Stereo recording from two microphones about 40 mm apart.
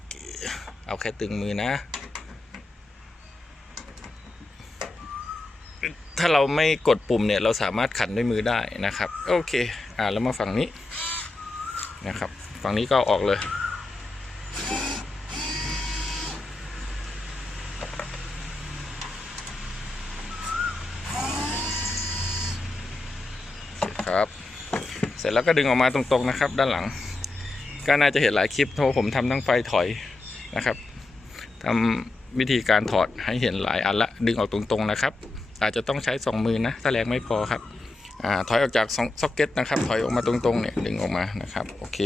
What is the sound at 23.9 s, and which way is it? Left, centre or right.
Vehicle, left.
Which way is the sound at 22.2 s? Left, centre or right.
Centre.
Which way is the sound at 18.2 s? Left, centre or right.
Centre.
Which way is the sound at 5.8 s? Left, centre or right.
Centre.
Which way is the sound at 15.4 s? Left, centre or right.
Centre.